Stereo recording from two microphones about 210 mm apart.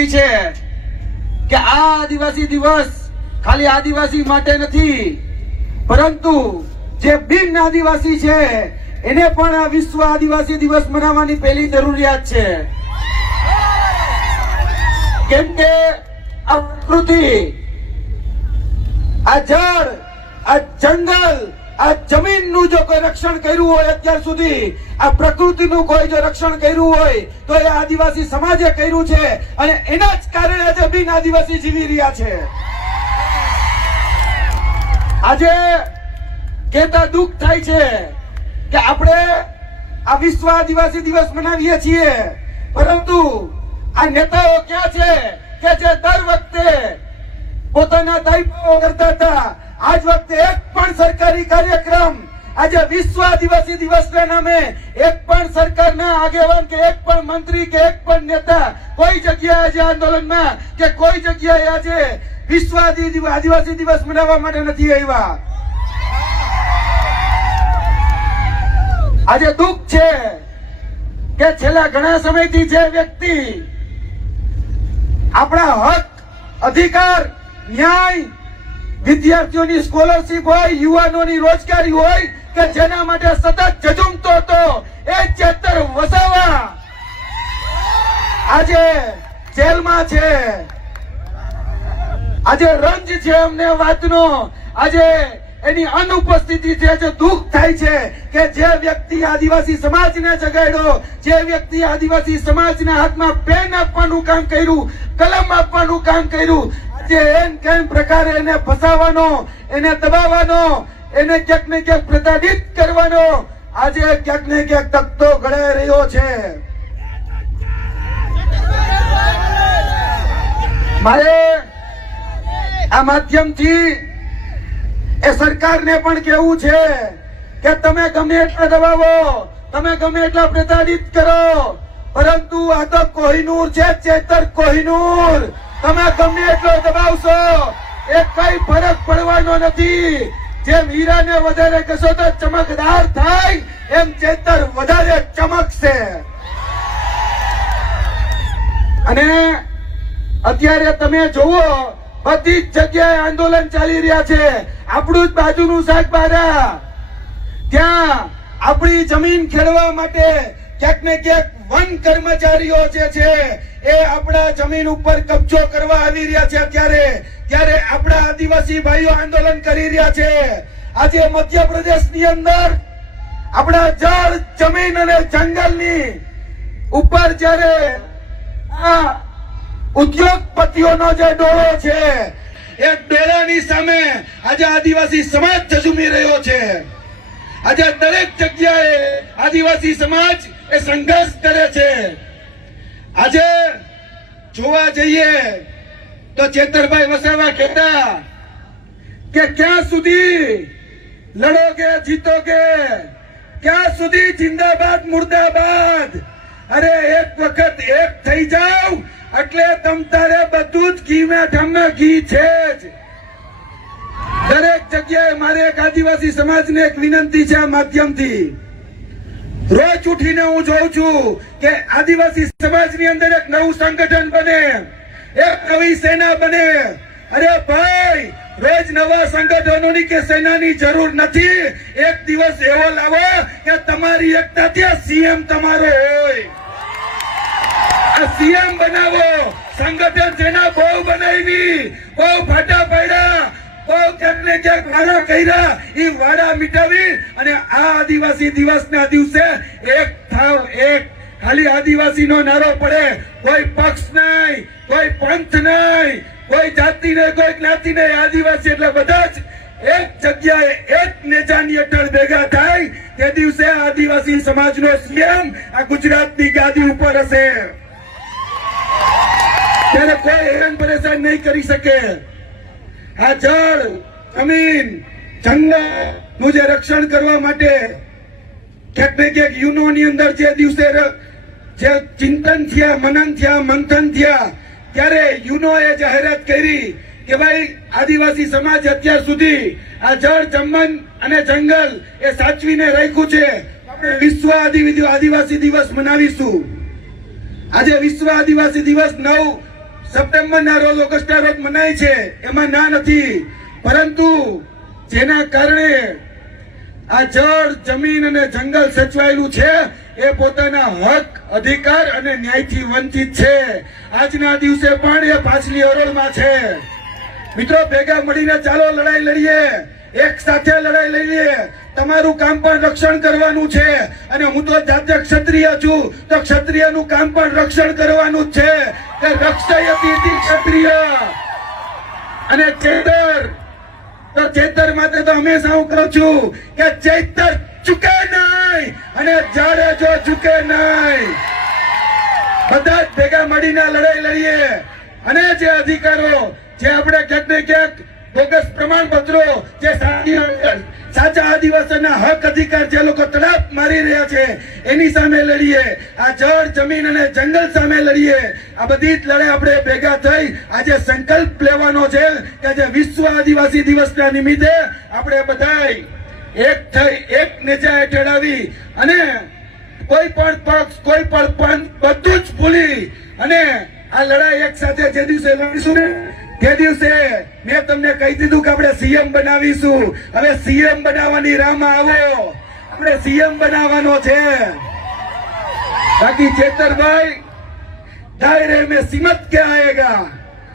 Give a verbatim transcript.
છે કે આ આદિવાસી દિવસ ખાલી આદિવાસી માટે નથી, પરંતુ જે બિન આદિવાસી છે એને પણ આ વિશ્વ આદિવાસી દિવસ મનાવવાની પહેલી જરૂરિયાત છે. કેમ કે આ પ્રકૃતિ, આ જળ, આ જંગલ, આ જમીનનું જો કોઈ રક્ષણ કર્યું હોય અત્યાર સુધી, આ પ્રકૃતિનું કોઈ જો રક્ષણ કર્યું હોય તો એ આદિવાસી સમાજે કર્યું છે, અને એના જ કારણે આજે બિન આદિવાસી જીવી રહ્યા છે. આજે કહેતા દુઃખ થાય છે કે આપણે આ વિશ્વ આદિવાસી દિવસ મનાવીએ છીએ, પરંતુ આ નેતાઓ ક્યાં છે કે જે દર વખતે પોતાના દાયકાઓ કરતા હતા, આજ વખતે એક પણ સરકારી કાર્યક્રમ, આજે વિશ્વ આદિવાસી દિવસના નામે એક પણ સરકારના આગેવાન કે એક પણ મંત્રી કે એક પણ નેતા કોઈ જગ્યાએ આજે આંદોલનમાં કે કોઈ જગ્યાએ આજે વિશ્વ આદિવાસી દિવસ મનાવવા માટે નથી આવ્યા. આજે દુઃખ છે કે છેલ્લા ઘણા સમયથી જે વ્યક્તિ આપણા હક, અધિકાર, ન્યાય, વિદ્યાર્થીઓની સ્કોલરશીપ હોય, યુવાનોની રોજગારી હોય કે જેના માટે સતત ઝઝૂમતો હતો, એ ચેતર વસાવા આજે જેલમાં છે. આજે રંજ છે અમને વાતનો, આજે એની અનુપસ્થિતિ છે, જે દુઃખ થાય છે કે જે વ્યક્તિ આદિવાસી સમાજને જગાડ્યો, જે વ્યક્તિ આદિવાસી સમાજના હાથમાં પેન આપવાનું કામ કર્યું, કલમ આપવાનું કામ કર્યું, આજે એમ કેમ પ્રકારે એને ફસાવાનો, એને દબાવવાનો, એને ક્યાંક ને ક્યાંક પ્રતાડિત કરવાનો આજે ક્યાંક ને ક્યાંક તકતો ગળાઈ રહ્યો છે. મારે આ માધ્યમથી એ સરકારને પણ કહેવું છે કે તમે ગમે એટલા દબાવો, તમે ગમે એટલા પ્રતાડિત કરો, પરંતુ આ તો કોહિનૂર છે, ચેતર કોહિનૂર. તમે ગમે એટલો દબાવશો એ કઈ ફરક પડવાનો નથી. જેમ હીરાને વધારે ઘસો તો ચમકદાર થાય, એમ ચેતર વધારે ચમકશે. અને અત્યારે તમે જોવો બધી જ જગ્યાએ આંદોલન ચાલી રહ્યા છે. આપણું જ બાજુનું શાકબારા, ત્યાં આપણી જમીન ખેડવા માટે ક્યાંક ને ક્યાંક વન કર્મચારીઓ જે છે એ આપણા જમીન ઉપર કબજો કરવા આવી રહ્યા છે. અત્યારે ત્યારે આપણા આદિવાસી ભાઈઓ આંદોલન કરી રહ્યા છે. આજે મધ્યપ્રદેશની અંદર આપણા જળ, જમીન અને જંગલની ઉપર જયારે આ ઉદ્યોગપતિઓનો જે ડોળો છે એ ડોળાની સામે આજે આદિવાસી સમાજ ઝઝૂમી રહ્યો છે. આજે દરેક જગ્યાએ આદિવાસી સમાજ એ સંઘર્ષ કરે છે. આજે જોવા જઈએ તો ચેતરભાઈ વસાવા કહેતા કે ક્યાં સુધી લડોગે જીતોગે, ક્યાં સુધી જિંદાબાદ મુર્દાબાદ. અરે એક વખત એક થઈ જાવ એટલે તમ તારે બધું જ ઘી મેં ઠમ ઘી છે જ. દરેક જગ્યાએ મારે એક આદિવાસી સમાજને એક વિનંતી છે આ માધ્યમથી. રોજ ઉઠીને હું જોઉં છું કે આદિવાસી સમાજની અંદર એક નવું સંગઠન બને, એક નવી સેના બને. અરે ભાઈ, રોજ નવા સંગઠનોની કે સેનાની જરૂર નથી. એક દિવસ એવો લાવો કે તમારી એકતાથી સીએમ તમારો હોય. આ સીએમ બનાવો. સંગઠન સેના બહુ બનાવી, બહુ ફાટા પાડ્યા, બહુ ક્યાંક ને ક્યાંક વાડા કર્યા. એ વાડા મિટાવી અને આ આદિવાસી દિવસના દિવસે એક થાવ, એક ખાલી આદિવાસી નો નારો પડે. કોઈ પક્ષ નહીં, કોઈ પંથ નહીં, કોઈ જાતિ નહીં, કોઈ જ્ઞાતિ નહીં. આદિવાસી એટલે બધા જ એક જગ્યાએ એક નેજાની હેઠળ ભેગા થાય. તે દિવસે આદિવાસી સમાજનો સીએમ આ ગુજરાતની ગાદી ઉપર હશે. ત્યારે કોઈ હેરાન પરેશાન નહીં કરી શકે. આ જળ, જમીન, જંગલ નું જે રક્ષણ કરવા માટે ક્યાંક ને ક્યાંક યુનો ની અંદર જે દિવસે જે ચિંતન થયા, મનન થયા, મંથન થયા, ત્યારે યુનો એ જાહેરાત કરી કે ભાઈ આદિવાસી સમાજ અત્યાર સુધી આ જળ, જમીન અને જંગલ એ સાચવીને રાખ્યું છે. આપણે વિશ્વ આદિવાસી દિવસ મનાવીશું. આજે વિશ્વ આદિવાસી દિવસ નવ સપ્ટેમ્બર ના રોજ, ઓગસ્ટ ના રોજ મનાય છે. એમાં ના નથી, પરંતુ જેના કારણે આ જળ, જમીન અને જંગલ સચવાયેલું છે એ પોતાના હક, અધિકાર અને ન્યાયથી વંચિત છે. આજના દિવસે પણ એ પાછલી હરોળમાં છે. મિત્રો, ભેગા મળીને ચાલો લડાઈ લડીએ, એક સાથે લડાઈ લડીએ. તમારું કામ પણ રક્ષણ કરવાનું છે અને હું તો જાતે ક્ષત્રિય છું, તો ક્ષત્રિયનું કામ પણ રક્ષણ કરવાનું જ છે. કે રક્ષયતિ ક્ષત્રિય અને ચેતર, તો ચેતર માટે તો હંમેશા હું કહું છું કે ચૈતર ચૂકે નહીં અને જાડેજો ચૂકે નહીં. બધા જ ભેગા મળીને લડાઈ લડીએ અને જે અધિકારો, જે આપણે ક્યાંક ને ક્યાંક બોગસ પ્રમાણપત્રો, જે સાચા આદિવાસીના હક, અધિકાર જે લોકો તડાપ મારી રહ્યા છે એની સામે લડીએ. આ જળ, જમીન અને જંગલ સામે લડીએ. આ બધી જ લડાઈ આપણે ભેગા થઈ આજે સંકલ્પ લેવાનો છે કે આજે વિશ્વ આદિવાસી દિવસના નિમિત્તે આપણે બધા એક થઈ, એક નેજા હેઠળ આવી અને કોઈ પણ પક્ષ, કોઈ પણ પંથ બધું જ ભૂલી અને આ લડાઈ એક સાથે જે દિવસે લડીશું ને તે દિવસે મેં તમને કહી દીધું કે આપણે સીએમ બનાવીશું. હવે સીએમ બનાવવાની રાહમાં આવો. આપણે સીએમ બનાવવાનો છે. બાકી ચેતરભાઈ, દાયરે મેં સિમત કે આયેગા.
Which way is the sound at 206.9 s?
55° right (ahead or behind).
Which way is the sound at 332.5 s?
55° right (ahead or behind).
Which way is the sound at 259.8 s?
55° right (ahead or behind).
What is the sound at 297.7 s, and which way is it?
A man's voice, 55° right (ahead or behind).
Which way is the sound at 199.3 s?
50° right (ahead or behind).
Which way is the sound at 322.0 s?
55° right (ahead or behind).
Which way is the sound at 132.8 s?
10° left (ahead or behind).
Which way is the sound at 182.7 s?
55° right (ahead or behind).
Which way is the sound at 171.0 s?
30° right (ahead or behind).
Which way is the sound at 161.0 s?
35° right (ahead or behind).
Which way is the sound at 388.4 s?
55° right (ahead or behind).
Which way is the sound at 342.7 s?
55° right (ahead or behind).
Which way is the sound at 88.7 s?
10° left (ahead or behind).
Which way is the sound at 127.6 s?
10° left (ahead or behind).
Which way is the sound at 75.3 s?
10° left (ahead or behind).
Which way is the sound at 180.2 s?
10° left (ahead or behind).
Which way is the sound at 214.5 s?
55° right (ahead or behind).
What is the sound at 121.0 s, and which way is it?
A man's voice, 10° left (ahead or behind).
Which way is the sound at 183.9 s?
50° right (ahead or behind).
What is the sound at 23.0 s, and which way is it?
Speech, 25° left (ahead or behind).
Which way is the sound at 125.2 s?
5° left (ahead or behind).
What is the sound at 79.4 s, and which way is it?
A man's voice, 5° left (ahead or behind).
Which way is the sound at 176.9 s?
5° left (ahead or behind).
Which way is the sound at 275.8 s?
55° right (ahead or behind).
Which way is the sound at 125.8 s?
5° right (ahead or behind).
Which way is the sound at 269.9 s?
55° right (ahead or behind).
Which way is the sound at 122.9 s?
Centre (ahead or behind).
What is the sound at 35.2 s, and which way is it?
A man's voice, 25° left (ahead or behind).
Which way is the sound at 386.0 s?
55° right (ahead or behind).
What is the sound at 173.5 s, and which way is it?
A man's voice, 10° right (ahead or behind).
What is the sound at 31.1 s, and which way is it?
Speech, 30° left (ahead or behind).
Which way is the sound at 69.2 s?
10° left (ahead or behind).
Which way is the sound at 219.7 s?
55° right (ahead or behind).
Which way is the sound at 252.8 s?
55° right (ahead or behind).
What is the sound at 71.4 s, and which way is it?
Speech, 10° left (ahead or behind).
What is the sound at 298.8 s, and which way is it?
A man's voice, 55° right (ahead or behind).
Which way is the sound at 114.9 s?
10° left (ahead or behind).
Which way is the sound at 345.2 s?
55° right (ahead or behind).